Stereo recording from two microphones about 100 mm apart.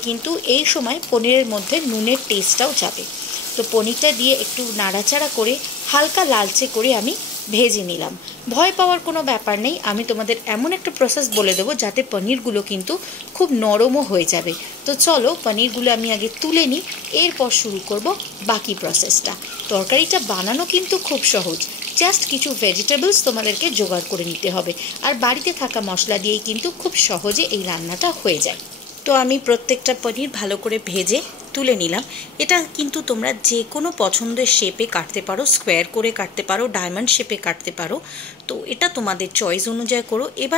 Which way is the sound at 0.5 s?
20° left (ahead or behind).